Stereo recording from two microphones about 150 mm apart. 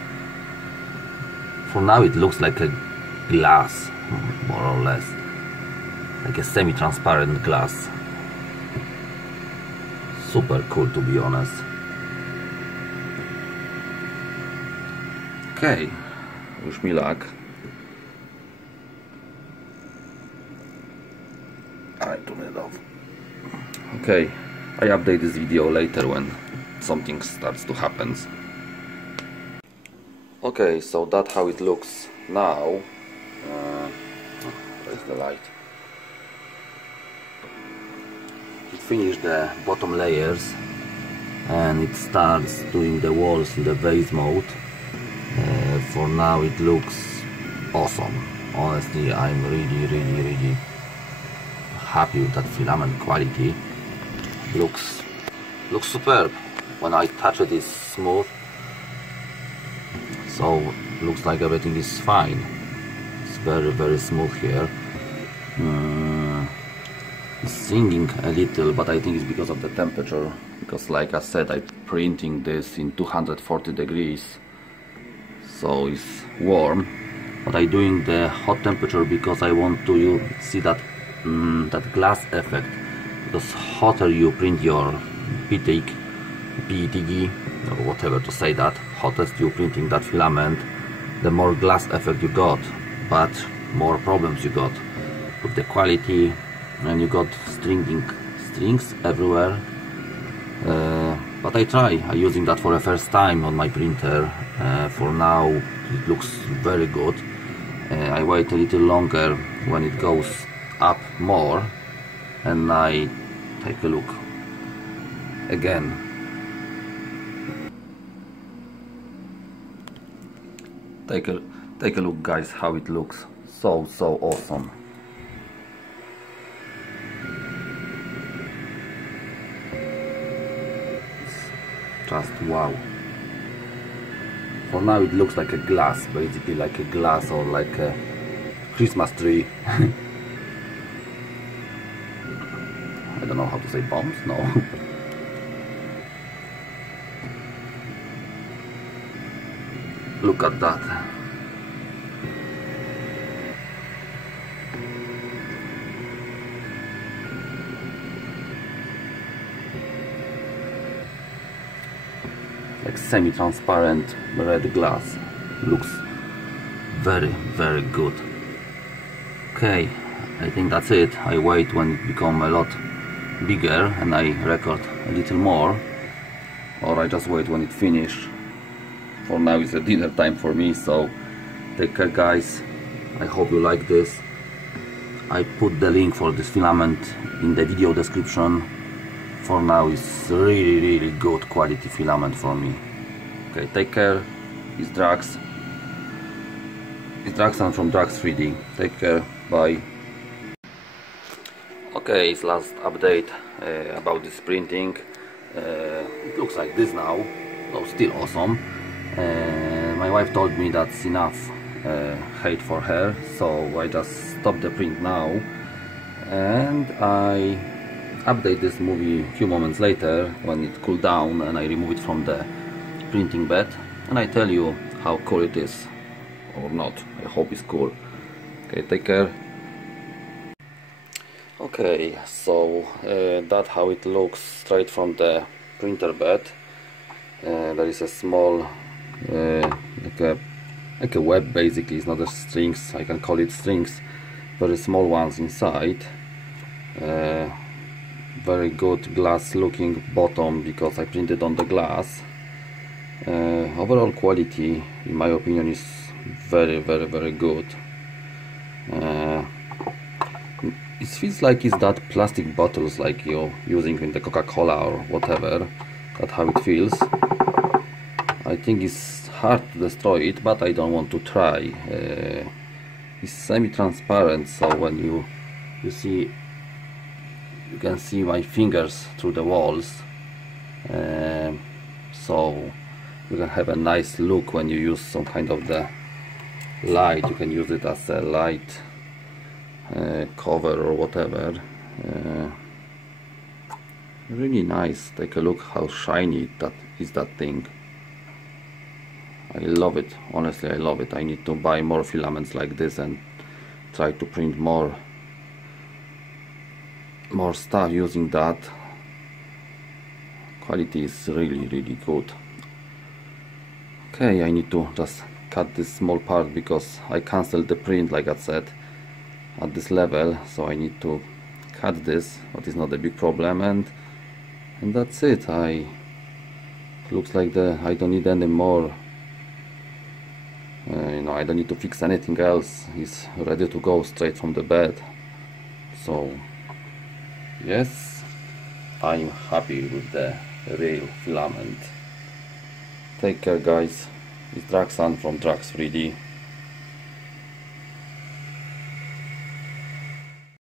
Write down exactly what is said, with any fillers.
For now it looks like a glass, more or less, like a semi-transparent glass. Super cool, to be honest. Okej, okay. Już mi lag. I turn it off. Okay, I update this video later when something starts to happen. Okay, so that's how it looks now. Uh, where's the light? It finished the bottom layers and it starts doing the walls in the base mode. Uh, for now it looks awesome. Honestly, I'm really really really happy with that filament quality. Looks looks superb. When I touch it, it's smooth, so looks like everything is fine. It's very very smooth here. Mm, it's singing a little, but I think it's because of the temperature, because like I said, I'm printing this in two hundred forty degrees, so it's warm, but I'm doing the hot temperature because I want to you see that mm, that glass effect, because hotter you print your P T G or whatever to say that, hottest you printing that filament, the more glass effect you got, but more problems you got with the quality, and you got stringing strings everywhere. Uh, but I try, I'm using that for the first time on my printer. Uh, for now it looks very good. uh, I wait a little longer when it goes up more and I take a look again. Take a, take a look guys, how it looks. So so awesome. Just wow. For now it looks like a glass, basically like a glass or like a Christmas tree. I don't know how to say bombs, no. Look at that. Like semi-transparent red glass. Looks very very good. Okay, I think that's it. I wait when it becomes a lot bigger and I record a little more, or I just wait when it finished For now it's a dinner time for me, so take care guys. I hope you like this. I put the link for this filament in the video description. For now it's really really good quality filament for me. Okay, take care. It's Drax. It's Draxan from Drax three D. Take care. Bye. Okay, it's last update uh, about this printing. Uh, it looks like this now. Oh, still awesome. Uh, my wife told me that's enough uh, hate for her, so I just stopped the print now, and I update this movie a few moments later when it cooled down, and I remove it from the printing bed, and I tell you how cool it is, or not. I hope it's cool. Okay, take care. Okay, so uh, that's how it looks straight from the printer bed. Uh, there is a small uh, like a like a web, basically. It's not a strings, I can call it strings, very small ones inside. Uh, very good glass looking bottom because I printed on the glass. Uh, overall quality in my opinion is very very very good. Uh, it feels like it's that plastic bottles like you're using in the Coca-Cola or whatever. That's how it feels. I think it's hard to destroy it, but I don't want to try. Uh, it's semi-transparent, so when you you see, you can see my fingers through the walls. Uh, so you can have a nice look when you use some kind of the light. You can use it as a light uh, cover or whatever. Uh, really nice. Take a look how shiny that is, that thing. I love it, honestly I love it. I need to buy more filaments like this and try to print more more stuff using that. Quality is really really good. Okay, I need to just cut this small part because I cancelled the print, like I said, at this level, so I need to cut this, but it's not a big problem, and and that's it. I looks like the I don't need any more. Uh, you know, I don't need to fix anything else. It's ready to go straight from the bed. So yes, I'm happy with the real filament. Take care guys. It's Draxan from Drax three D.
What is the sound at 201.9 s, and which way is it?
Speech, centre (ahead or behind).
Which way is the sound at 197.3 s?
10° right (ahead or behind).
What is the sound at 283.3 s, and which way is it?
Speech, 5° left (ahead or behind).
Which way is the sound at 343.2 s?
5° right (ahead or behind).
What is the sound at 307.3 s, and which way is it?
Speech, centre (ahead or behind).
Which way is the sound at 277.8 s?
Centre (ahead or behind).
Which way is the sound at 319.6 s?
Centre (ahead or behind).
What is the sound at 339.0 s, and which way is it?
Speech, 5° right (ahead or behind).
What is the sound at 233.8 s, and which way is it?
Speech, 45° right (ahead or behind).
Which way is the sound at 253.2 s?
Centre (ahead or behind).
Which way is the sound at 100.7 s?
Centre (ahead or behind).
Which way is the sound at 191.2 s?
15° right (ahead or behind).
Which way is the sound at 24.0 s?
10° right (ahead or behind).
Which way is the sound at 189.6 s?
20° right (ahead or behind).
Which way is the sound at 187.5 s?
15° right (ahead or behind).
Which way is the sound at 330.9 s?
Centre (ahead or behind).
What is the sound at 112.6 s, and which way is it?
Speech, 5° left (ahead or behind).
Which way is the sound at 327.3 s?
5° right (ahead or behind).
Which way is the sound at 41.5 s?
15° right (ahead or behind).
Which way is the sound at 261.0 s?
Centre (ahead or behind).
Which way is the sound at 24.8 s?
5° left (ahead or behind).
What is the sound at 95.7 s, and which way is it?
Speech, centre (ahead or behind).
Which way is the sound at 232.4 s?
60° right (ahead or behind).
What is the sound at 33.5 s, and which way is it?
Train, 10° right (ahead or behind).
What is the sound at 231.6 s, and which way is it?
Speech, 10° right (ahead or behind).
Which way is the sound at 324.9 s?
Centre (ahead or behind).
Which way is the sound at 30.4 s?
5° left (ahead or behind).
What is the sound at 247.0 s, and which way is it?
Speech, centre (ahead or behind).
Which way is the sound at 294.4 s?
Centre (ahead or behind).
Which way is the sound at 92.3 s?
Centre (ahead or behind).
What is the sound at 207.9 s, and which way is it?
Speech, centre (ahead or behind).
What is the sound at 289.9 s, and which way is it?
Speech, centre (ahead or behind).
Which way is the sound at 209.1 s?
5° left (ahead or behind).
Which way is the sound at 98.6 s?
Centre (ahead or behind).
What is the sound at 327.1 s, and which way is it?
Speech, 5° right (ahead or behind).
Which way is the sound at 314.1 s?
Centre (ahead or behind).